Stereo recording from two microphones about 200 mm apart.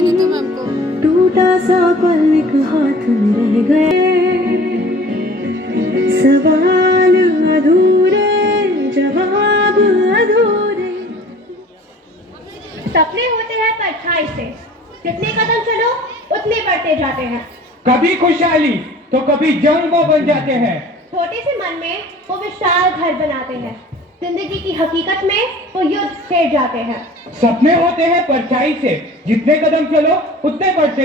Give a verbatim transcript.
टूटा सा पल एक हाथ में रह गए, सवाल अधूरे जवाब अधूरे। सपने होते हैं परछाई से, जितने कदम चलो उतने बढ़ते जाते हैं। कभी खुशहाली तो कभी जंग वो बन जाते हैं। छोटे से मन में वो विशाल घर बनाते हैं, जिंदगी की हकीकत में वो युद्ध छेड़ जाते हैं। सपने होते हैं परछाई से, जितने कदम चलो उतने बढ़ते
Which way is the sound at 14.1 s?
45° right (ahead or behind).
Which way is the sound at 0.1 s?
20° right (ahead or behind).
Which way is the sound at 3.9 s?
55° right (ahead or behind).